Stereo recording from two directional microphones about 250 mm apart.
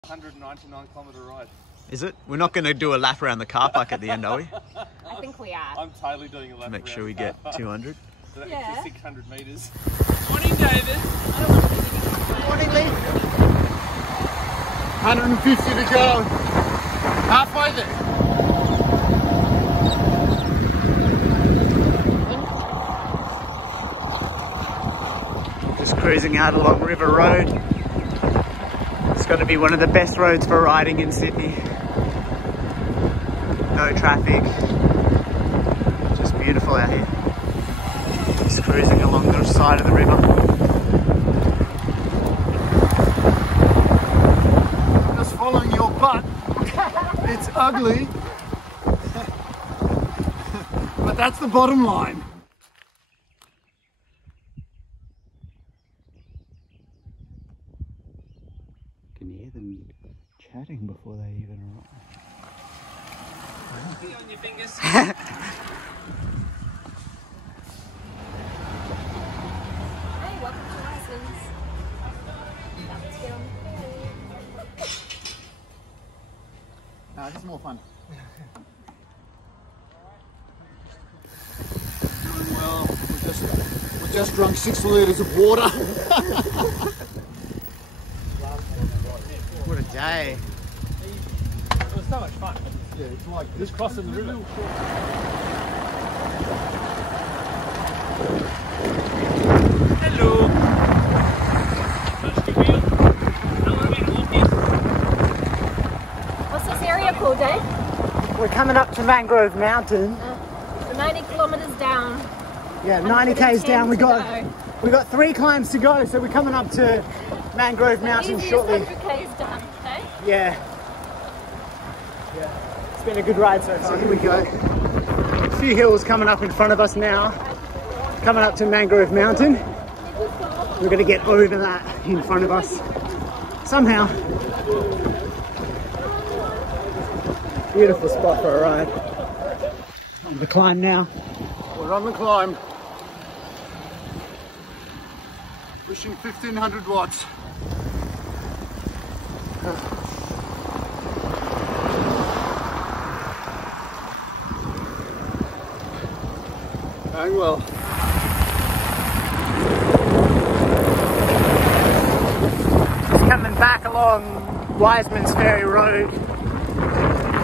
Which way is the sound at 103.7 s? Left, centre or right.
Centre.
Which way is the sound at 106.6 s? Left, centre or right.
Centre.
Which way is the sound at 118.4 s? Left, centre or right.
Centre.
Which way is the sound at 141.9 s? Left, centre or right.
Centre.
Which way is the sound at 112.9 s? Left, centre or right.
Centre.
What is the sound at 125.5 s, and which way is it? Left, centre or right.
Speech, centre.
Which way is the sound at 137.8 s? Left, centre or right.
Centre.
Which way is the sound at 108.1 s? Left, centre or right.
Centre.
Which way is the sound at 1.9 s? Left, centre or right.
Centre.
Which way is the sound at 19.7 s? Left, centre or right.
Centre.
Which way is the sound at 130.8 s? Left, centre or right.
Centre.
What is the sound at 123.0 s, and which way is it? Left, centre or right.
Speech, centre.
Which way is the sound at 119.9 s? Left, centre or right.
Centre.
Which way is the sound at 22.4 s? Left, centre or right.
Centre.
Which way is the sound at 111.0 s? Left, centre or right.
Centre.